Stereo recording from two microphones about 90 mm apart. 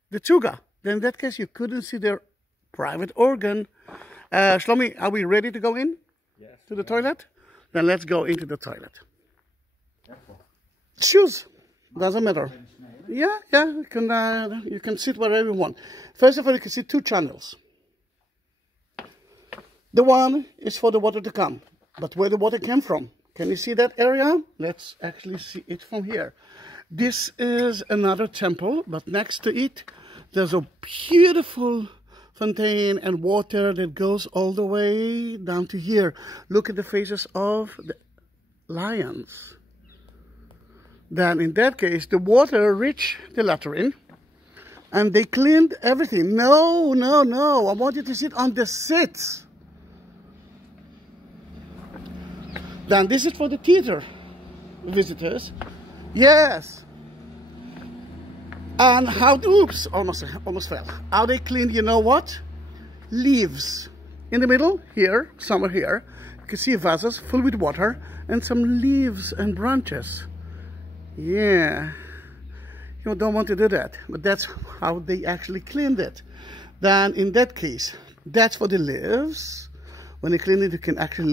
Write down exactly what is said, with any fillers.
the Tuga. Then in that case, you couldn't see their private organ. Uh, Shlomi, are we ready to go in? Yes. To the yeah. toilet? Then let's go into the toilet. Careful. Choose. Doesn't matter. Yeah, yeah. You can, uh, you can sit wherever you want. First of all, you can see two channels. The one is for the water to come. But where the water came from? Can you see that area? Let's actually see it from here. This is another temple, but next to it, there's a beautiful fountain and water that goes all the way down to here. Look at the faces of the lions. Then in that case, the water reached the latrine and they cleaned everything. No, no, no. I want you to sit on the seats. Then this is for the theater visitors. Yes. And how, oops, almost, almost fell. How they clean, you know what? Leaves. In the middle, here, somewhere here, you can see vases full with water and some leaves and branches. Yeah. You don't want to do that, but that's how they actually cleaned it. Then in that case, that's for the leaves. When they clean it, you can actually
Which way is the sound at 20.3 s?
40° right (ahead or behind).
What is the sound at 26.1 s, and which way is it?
Speech, 50° right (ahead or behind).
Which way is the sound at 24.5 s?
60° right (ahead or behind).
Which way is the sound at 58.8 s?
60° right (ahead or behind).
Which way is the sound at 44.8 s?
30° right (ahead or behind).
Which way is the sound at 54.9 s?
90° right.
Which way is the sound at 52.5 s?
45° right (ahead or behind).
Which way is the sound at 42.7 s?
Centre (ahead or behind).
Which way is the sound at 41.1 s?
25° right (ahead or behind).